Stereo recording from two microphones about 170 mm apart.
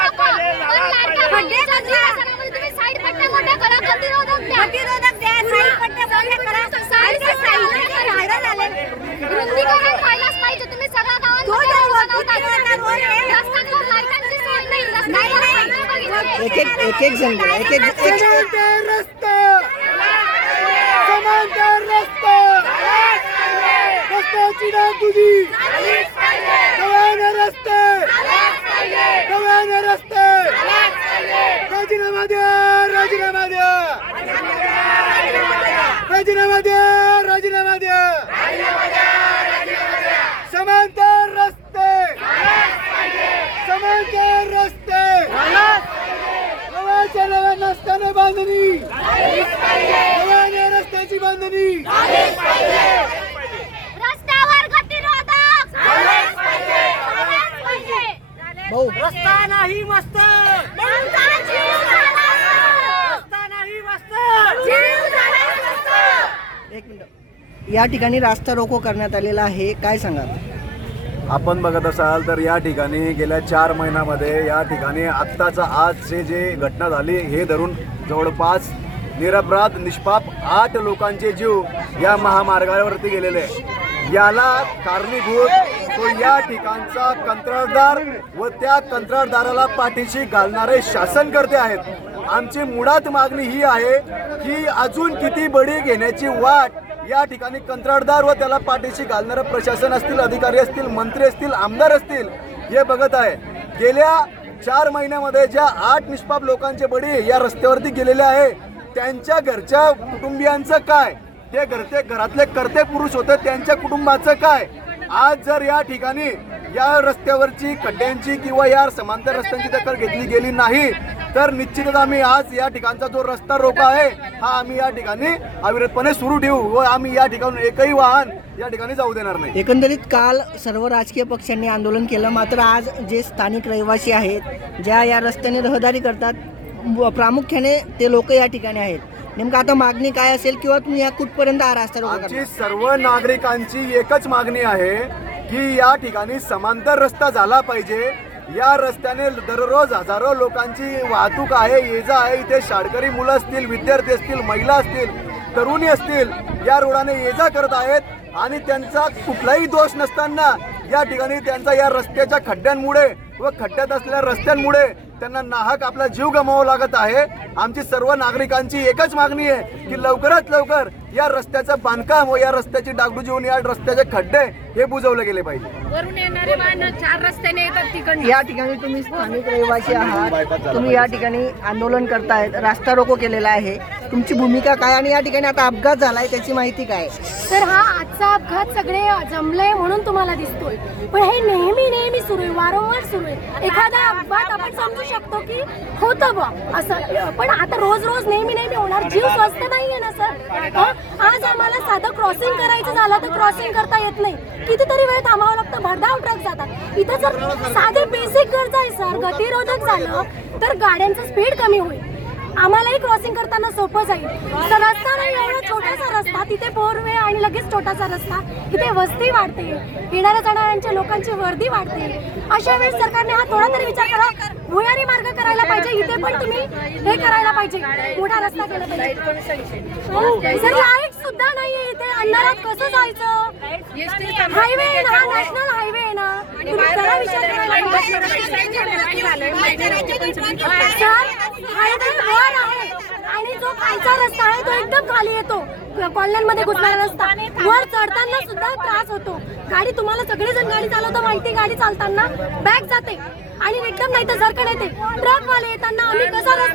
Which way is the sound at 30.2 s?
20° left (ahead or behind).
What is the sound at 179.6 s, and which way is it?
Speech, 35° right (ahead or behind).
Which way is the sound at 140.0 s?
50° left (ahead or behind).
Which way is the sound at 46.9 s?
25° right (ahead or behind).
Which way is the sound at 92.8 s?
15° left (ahead or behind).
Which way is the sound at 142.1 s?
10° left (ahead or behind).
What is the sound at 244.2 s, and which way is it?
Speech, 15° left (ahead or behind).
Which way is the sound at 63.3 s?
35° left (ahead or behind).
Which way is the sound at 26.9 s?
10° left (ahead or behind).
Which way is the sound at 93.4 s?
15° left (ahead or behind).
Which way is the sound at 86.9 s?
10° left (ahead or behind).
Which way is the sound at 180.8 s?
Centre (ahead or behind).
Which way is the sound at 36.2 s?
20° left (ahead or behind).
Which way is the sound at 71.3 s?
15° left (ahead or behind).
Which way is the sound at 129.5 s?
40° left (ahead or behind).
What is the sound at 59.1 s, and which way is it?
Speech, 30° left (ahead or behind).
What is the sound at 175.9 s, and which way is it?
Speech, 90° left.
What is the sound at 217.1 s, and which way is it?
Speech, 10° left (ahead or behind).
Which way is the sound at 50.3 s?
50° right (ahead or behind).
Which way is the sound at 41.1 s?
25° left (ahead or behind).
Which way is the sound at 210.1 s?
15° left (ahead or behind).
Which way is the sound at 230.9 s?
15° left (ahead or behind).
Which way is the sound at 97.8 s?
15° left (ahead or behind).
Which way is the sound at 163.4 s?
10° left (ahead or behind).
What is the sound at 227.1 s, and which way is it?
Speech, 10° left (ahead or behind).